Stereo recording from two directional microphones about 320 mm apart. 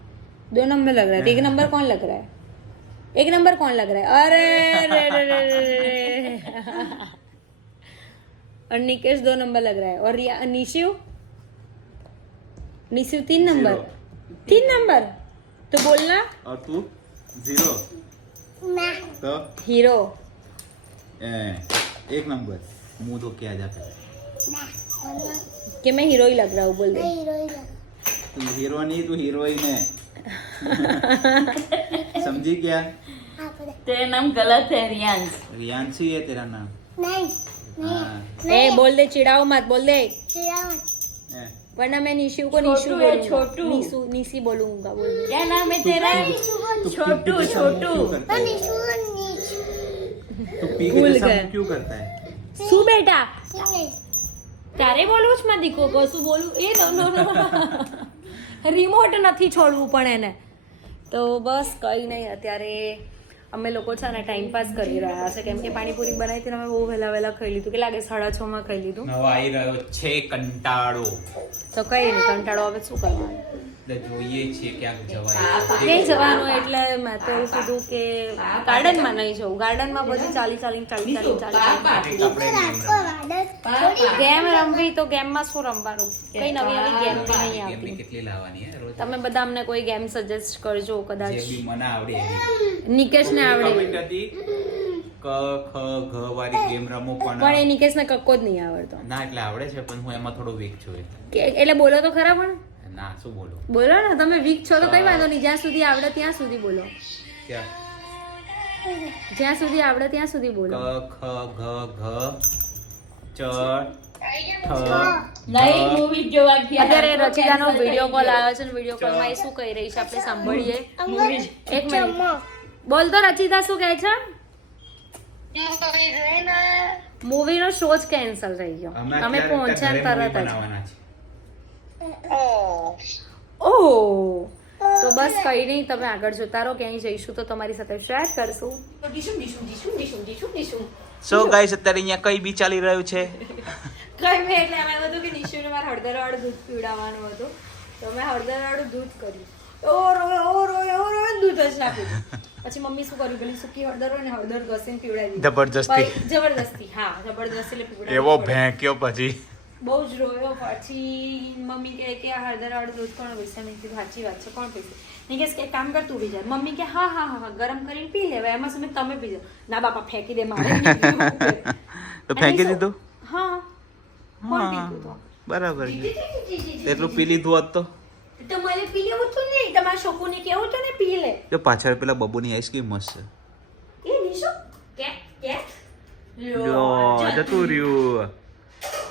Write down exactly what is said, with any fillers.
दो नंबर लग रहा है, एक नंबर कौन लग रहा है? एक नंबर कौन लग रहा है? अरे रे रे रे रे। और निकेश दो नंबर लग रहा है, और निशिव निशिव तीन नंबर तीन नंबर तो बोलना। और तू जीरो तो हीरो एक नंबर। मुंह धो के आ जाता है कि मैं हीरो ही लग रहा हूँ, बोल दे। तू हीरो नहीं, तू हीरोइन है। समझी क्या? तेरा नाम गलत है, रियांश। रियांश ही है तेरा नाम। नहीं, नहीं। ए बोल दे, चिढ़ाओ मत, बोल दे चिढ़ाओ मत, वरना मैं निशु को निशु बोलूंगा। छोटू निशु निशी बोलूंगा। बोल दे क्या नाम है तेरा? छोटू छोटू। तू पी के जैसा क्यों करता है? सु बेटा તારે બોલવું જ માં દીકો કશું બોલવું એ નો નો રિમોટ નથી છોડવું પણ એને તો બસ કંઈ નહીં અત્યારે અમે લોકો છે ને ટાઈમ પાસ કરી રહ્યા છે કેમ કે પાણીપુરી બનાવી હતી અમે બહુ વહેલા વહેલા ખાઈ લીધું કે લાગે સાડા છ માં ખાઈ લીધું હવે આવી રહ્યો છે કંટાળો તો કઈ નહીં કંટાળો હવે શું કરવાનું જોઈએ છીએ ક્યાંક જવાય ક્યાંય જવાનું એટલે મેં તો એવું કીધું કે ગાર્ડનમાં નહીં જવું ગાર્ડનમાં બધું ચાલી ચાલીને ચાલી ચાલી ગેમ રમવી તો ગેમમાં શું રમવાનું કઈ નવી નવી ગેમ બી નહીં આવતી કેટલી લાવવાની તમે બધા અમને કોઈ ગેમ સજેસ્ટ કરજો કદાચ જે બી મને આવડે નિકેશને આવડે કમેન્ટ હતી ક ખ ઘ વાળી ગેમ રમો પણ પણ એ નિકેશને કક્કો જ નહીં આવડતો ના એટલે આવડે છે પણ હું એમાં થોડો વીક છું એટલે બોલો તો ખરા પણ ના શું બોલો બોલો ને તમે વીક છો તો કઈ વાંધો નહીં જ્યાં સુધી આવડે ત્યાં સુધી બોલો ક્યાં જ્યાં સુધી આવડે ત્યાં સુધી બોલો ક ખ ઘ ઘ ચ નહીં મૂવી જોવા ગયા અત્યારે રચિતાનો વિડિયો કોલ આવ્યો છે ને વિડિયો કોલમાં એ શું કહી રહી છે આપણે સાંભળીએ મૂવી એક મિનિટ બોલ તો રચિતા શું કહે છે મૂવીનો શો જ કેન્સલ થઈ ગયો અમે પહોંચ્યા તરત જ ઓ તો બસ કઈ નહીં તમે આગળ જોતા રહો ક્યાંય જઈશું તો તમારી સાથે શેર કરશું સો ગાઈસ અત્યારે અહીંયા કઈ બી ચાલી રહ્યું છે કઈ મેં એટલે અમે બધું કે નિશુને મારે હળદર વાળું દૂધ પીવડાવવાનું હતું તો મેં હળદર વાળું દૂધ કર્યું ઓ રોય ઓ રોય ઓ રોય દૂધ જ નાખ્યું પછી મમ્મી શું કર્યું પેલી સુકી હળદર હોય ને હળદર ઘસીને પીવડાવી જબરદસ્તી જબરદસ્તી હા જબરદસ્તી એટલે પીવડાવી એવો ભેંક્યો પછી બહુ જ રોયો પછી મમ્મી કહે કે આ હળદર વાળું દૂધ કોણ પીશે મેં કીધું સાચી વાત છે કોણ પીશે નિકેશ કે કામ કર તું પી જા મમ્મી કે હા હા હા ગરમ કરીને પી લેવાય એમાં શું તમે પી જાઓ ના બાપા ફેંકી દે મારે તો ફેંકી દીધું હા કોણ પીધું તો બરાબર એટલું પી લીધું હોત તો તમારે પી લેવું હતું ને તમારા છોકુને કેવું તો ને પી લે જો પાછળ પેલા બબુની આઈસ્ક્રીમ મસ્ત છે એ નિશો કે કે લો જતું રહ્યું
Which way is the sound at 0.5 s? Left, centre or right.
Right.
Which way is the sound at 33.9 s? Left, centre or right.
Centre.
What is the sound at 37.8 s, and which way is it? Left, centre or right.
Speech, right.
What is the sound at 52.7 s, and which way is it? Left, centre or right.
Speech, right.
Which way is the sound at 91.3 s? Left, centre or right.
Left.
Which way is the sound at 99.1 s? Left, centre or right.
Centre.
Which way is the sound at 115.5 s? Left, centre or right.
Centre.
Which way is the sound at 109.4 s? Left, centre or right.
Right.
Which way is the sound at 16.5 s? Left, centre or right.
Centre.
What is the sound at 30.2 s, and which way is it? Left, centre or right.
Speech, right.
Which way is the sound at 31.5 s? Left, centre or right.
Centre.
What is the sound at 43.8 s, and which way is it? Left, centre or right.
A woman's voice, right.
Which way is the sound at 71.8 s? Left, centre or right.
Centre.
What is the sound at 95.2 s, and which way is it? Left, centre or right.
Mantra, centre.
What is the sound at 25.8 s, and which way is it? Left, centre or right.
A woman's voice, right.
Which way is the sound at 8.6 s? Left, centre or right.
Right.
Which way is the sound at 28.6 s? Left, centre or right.
Centre.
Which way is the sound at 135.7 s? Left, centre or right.
Centre.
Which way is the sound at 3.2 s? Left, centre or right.
Right.